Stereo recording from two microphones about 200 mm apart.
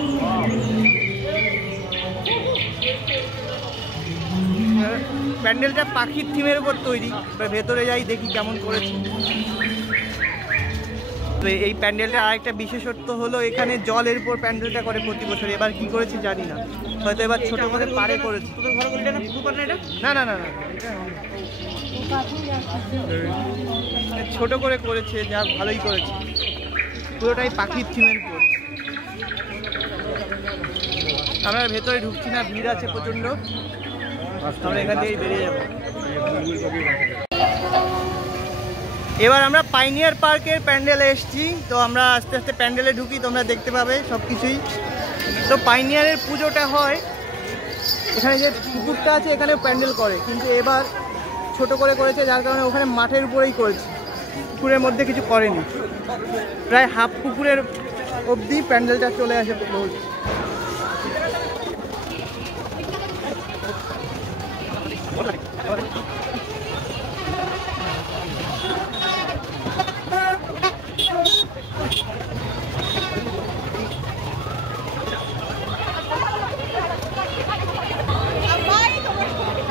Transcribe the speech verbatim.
প্যান্ডেলটা পাখির থিমের উপর তৈরি। ভেতরে যাই দেখি কেমন করেছে। এই প্যান্ডেলটার আরেকটা বিশেষত্ব হলো এখানে জলের উপর প্যান্ডেলটা করে প্রতি বছর। এবার কি করেছে জানি না, হয়তো এবার ছোট করে পারে করেছে। তোদের ঘরে বললি না পুকুর পার না এটা? না না না না, ছোট করে করেছে, যা ভালোই করেছে। পুরোটাই পাখির থিমের উপর। আমরা ভেতরে ঢুকছি না, ভিড় আছে প্রচন্ড। আমরা এখান থেকেই বেরিয়ে যাবো। এবার আমরা পাইনিয়ার পার্কের প্যান্ডেলে এসেছি। তো আমরা আস্তে আস্তে প্যান্ডেলে ঢুকি, তোমরা দেখতে পাবে সব কিছুই। তো পাইনিয়ারের পুজোটা হয় এখানে, যে পুকুরটা আছে এখানে প্যান্ডেল করে, কিন্তু এবার ছোট করে করেছে, যার কারণে ওখানে মাঠের উপরেই করেছে, পুকুরের মধ্যে কিছু করেনি। প্রায় হাফ পুকুরের অবধি প্যান্ডেলটা চলে আসে।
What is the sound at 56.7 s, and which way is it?
Speech, centre (ahead or behind).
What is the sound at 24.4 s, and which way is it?
Speech, 5° left (ahead or behind).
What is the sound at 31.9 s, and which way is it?
Speech, centre (ahead or behind).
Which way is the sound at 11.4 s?
5° left (ahead or behind).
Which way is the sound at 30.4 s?
50° right (ahead or behind).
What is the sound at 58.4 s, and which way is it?
Speech, 15° right (ahead or behind).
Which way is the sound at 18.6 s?
40° right (ahead or behind).